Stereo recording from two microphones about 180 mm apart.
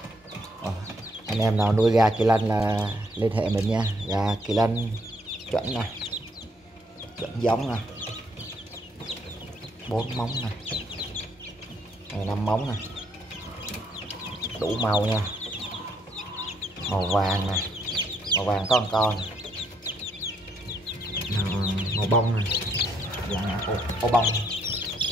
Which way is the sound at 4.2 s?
5° right (ahead or behind).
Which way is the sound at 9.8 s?
5° right (ahead or behind).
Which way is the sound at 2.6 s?
20° right (ahead or behind).